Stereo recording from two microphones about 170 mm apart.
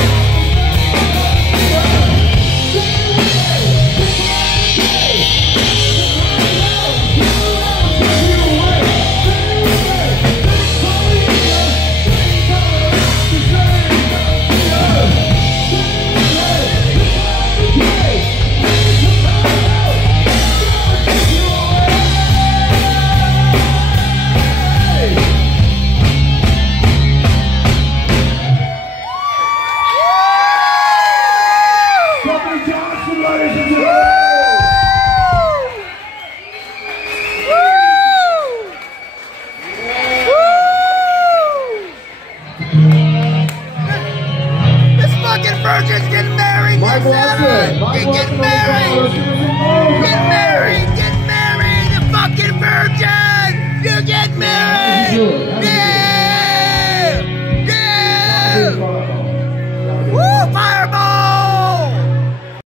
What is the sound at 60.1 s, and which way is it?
Music, 15° right (ahead or behind).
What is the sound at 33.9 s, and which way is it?
Music, 20° right (ahead or behind).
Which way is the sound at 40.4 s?
15° right (ahead or behind).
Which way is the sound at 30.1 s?
Centre (ahead or behind).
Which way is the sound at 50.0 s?
10° right (ahead or behind).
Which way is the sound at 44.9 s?
20° right (ahead or behind).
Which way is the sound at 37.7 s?
10° right (ahead or behind).